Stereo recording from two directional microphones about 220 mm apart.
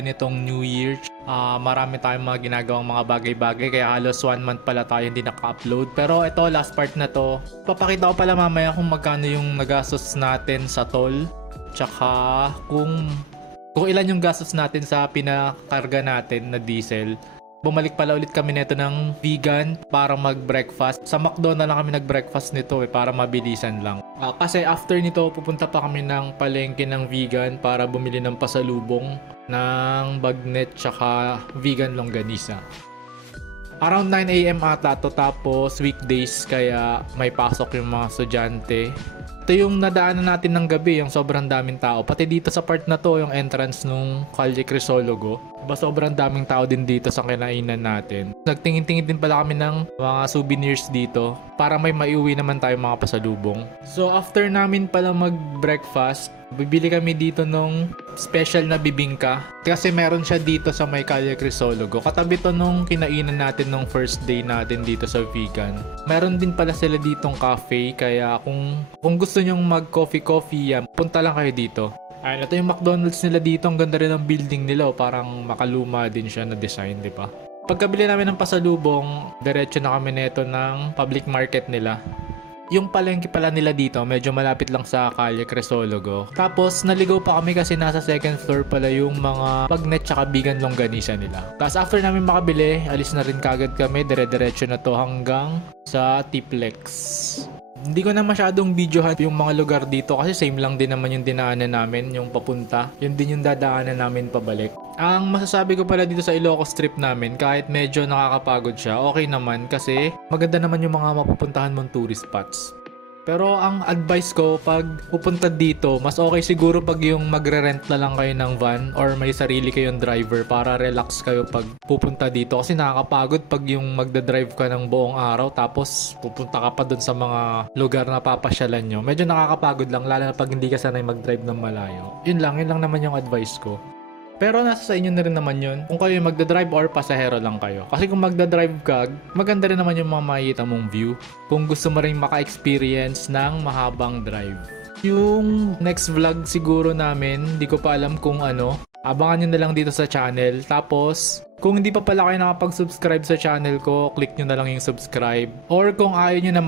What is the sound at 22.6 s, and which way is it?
Speech, 45° right (ahead or behind).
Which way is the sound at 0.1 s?
45° right (ahead or behind).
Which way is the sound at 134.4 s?
45° right (ahead or behind).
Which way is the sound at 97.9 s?
50° right (ahead or behind).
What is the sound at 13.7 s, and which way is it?
Speech, 50° right (ahead or behind).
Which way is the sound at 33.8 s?
45° right (ahead or behind).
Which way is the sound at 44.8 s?
50° right (ahead or behind).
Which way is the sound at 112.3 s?
50° right (ahead or behind).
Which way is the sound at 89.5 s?
50° right (ahead or behind).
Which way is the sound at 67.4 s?
50° right (ahead or behind).